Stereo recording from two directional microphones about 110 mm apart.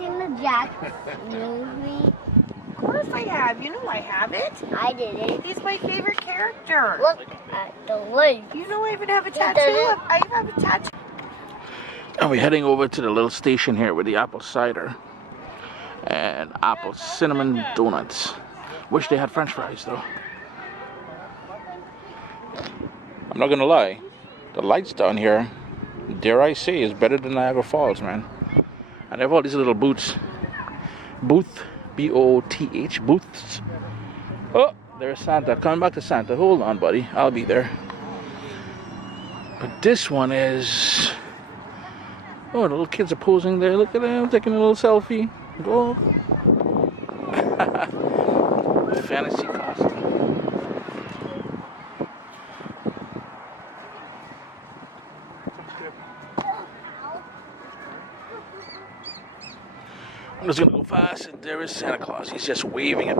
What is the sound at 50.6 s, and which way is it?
Vehicle, 20° right (ahead or behind).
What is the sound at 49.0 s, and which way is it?
Speech, centre (ahead or behind).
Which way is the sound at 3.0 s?
20° left (ahead or behind).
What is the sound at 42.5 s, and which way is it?
Speech, 5° right (ahead or behind).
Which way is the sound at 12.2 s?
5° right (ahead or behind).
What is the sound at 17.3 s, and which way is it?
Speech, 10° left (ahead or behind).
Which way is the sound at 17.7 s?
5° right (ahead or behind).